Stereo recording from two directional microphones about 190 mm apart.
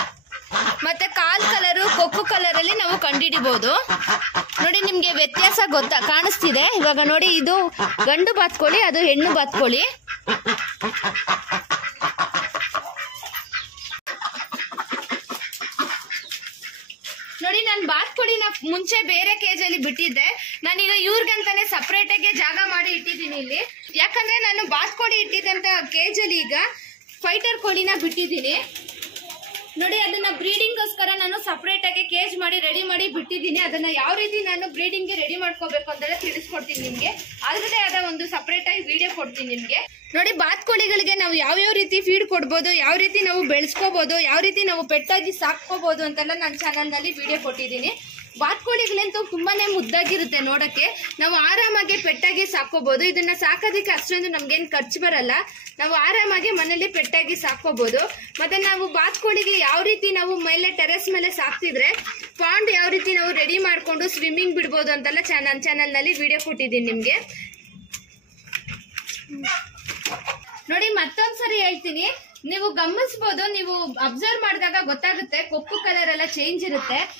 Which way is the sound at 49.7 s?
45° left (ahead or behind).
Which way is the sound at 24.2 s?
45° left (ahead or behind).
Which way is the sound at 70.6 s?
60° left (ahead or behind).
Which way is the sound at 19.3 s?
35° left (ahead or behind).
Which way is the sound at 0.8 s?
20° left (ahead or behind).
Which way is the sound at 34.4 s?
45° left (ahead or behind).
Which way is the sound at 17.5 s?
20° left (ahead or behind).